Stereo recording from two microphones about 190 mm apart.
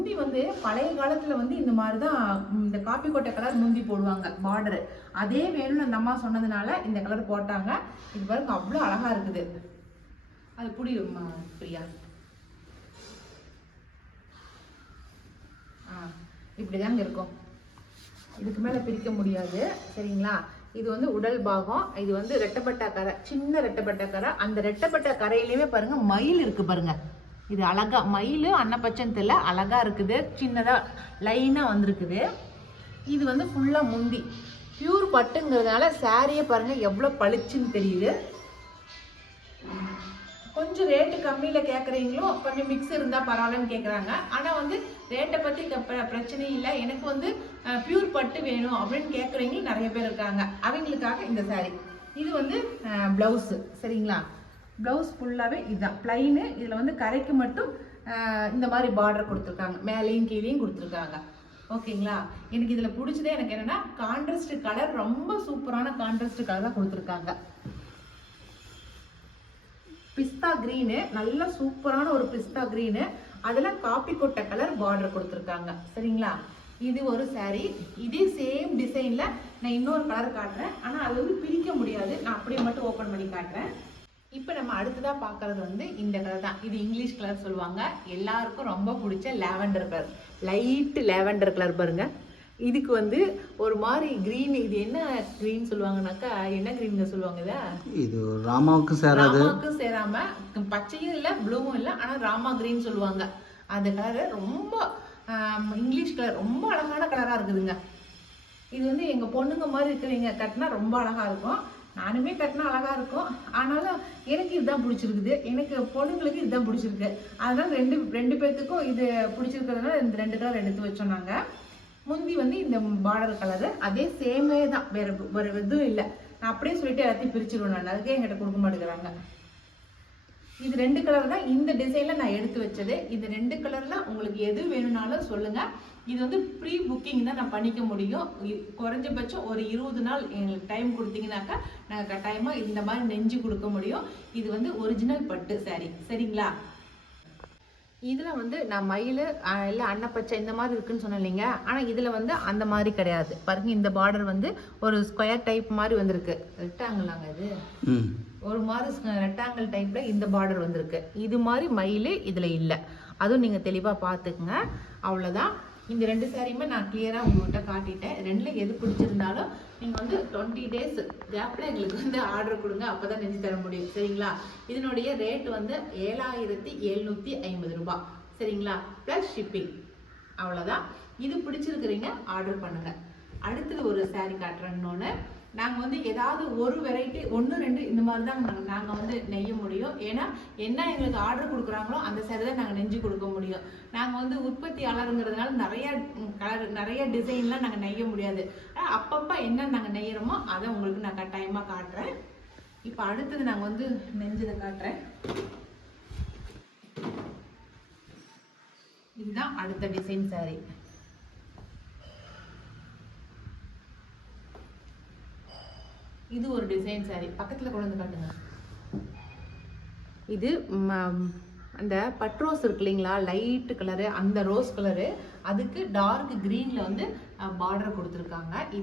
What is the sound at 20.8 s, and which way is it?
A woman's voice, centre (ahead or behind).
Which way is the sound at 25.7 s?
15° left (ahead or behind).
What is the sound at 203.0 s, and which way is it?
A woman's voice, 5° right (ahead or behind).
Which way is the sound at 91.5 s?
Centre (ahead or behind).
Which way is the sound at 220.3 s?
Centre (ahead or behind).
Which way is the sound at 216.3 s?
Centre (ahead or behind).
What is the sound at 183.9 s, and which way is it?
A woman's voice, 5° right (ahead or behind).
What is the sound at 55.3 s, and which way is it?
A woman's voice, 10° right (ahead or behind).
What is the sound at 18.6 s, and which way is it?
A woman's voice, 10° right (ahead or behind).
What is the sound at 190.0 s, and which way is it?
A woman's voice, centre (ahead or behind).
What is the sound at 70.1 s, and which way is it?
A woman's voice, 5° right (ahead or behind).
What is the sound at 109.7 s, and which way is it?
A woman's voice, centre (ahead or behind).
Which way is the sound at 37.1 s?
Centre (ahead or behind).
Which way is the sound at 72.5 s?
Centre (ahead or behind).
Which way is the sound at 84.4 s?
Centre (ahead or behind).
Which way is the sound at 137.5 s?
Centre (ahead or behind).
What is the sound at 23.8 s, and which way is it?
A woman's voice, 5° left (ahead or behind).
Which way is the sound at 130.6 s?
Centre (ahead or behind).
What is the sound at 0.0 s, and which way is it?
A woman's voice, centre (ahead or behind).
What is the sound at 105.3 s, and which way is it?
A woman's voice, centre (ahead or behind).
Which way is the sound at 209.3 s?
Centre (ahead or behind).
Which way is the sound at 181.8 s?
5° right (ahead or behind).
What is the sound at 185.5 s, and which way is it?
A woman's voice, centre (ahead or behind).